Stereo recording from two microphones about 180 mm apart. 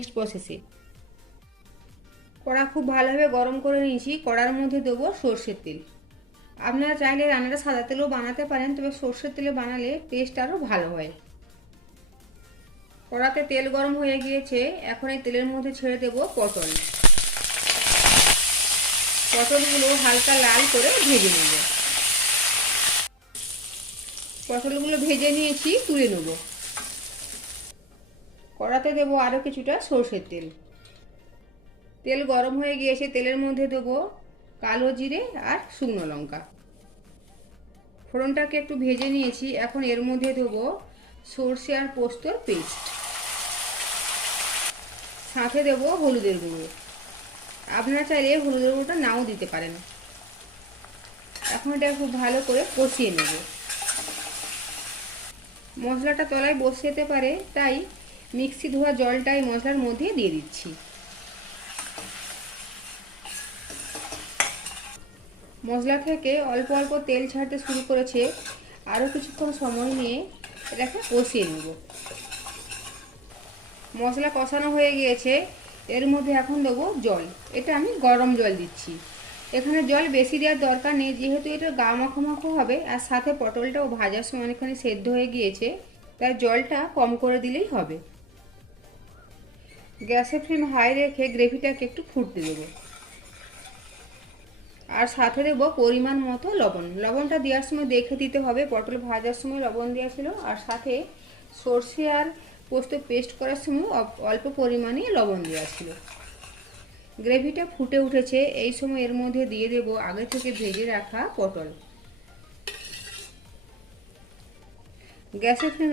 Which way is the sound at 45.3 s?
55° right (ahead or behind).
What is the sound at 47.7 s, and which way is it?
Speech, 55° right (ahead or behind).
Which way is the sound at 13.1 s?
65° right (ahead or behind).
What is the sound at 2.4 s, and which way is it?
A woman's voice, 50° right (ahead or behind).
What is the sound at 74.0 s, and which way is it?
A woman's voice, 50° right (ahead or behind).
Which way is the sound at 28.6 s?
45° right (ahead or behind).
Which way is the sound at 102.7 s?
55° right (ahead or behind).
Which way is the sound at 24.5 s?
55° right (ahead or behind).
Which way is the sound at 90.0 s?
40° right (ahead or behind).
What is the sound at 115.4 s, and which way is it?
A woman's voice, 55° right (ahead or behind).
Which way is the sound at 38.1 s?
65° right (ahead or behind).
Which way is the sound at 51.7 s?
50° right (ahead or behind).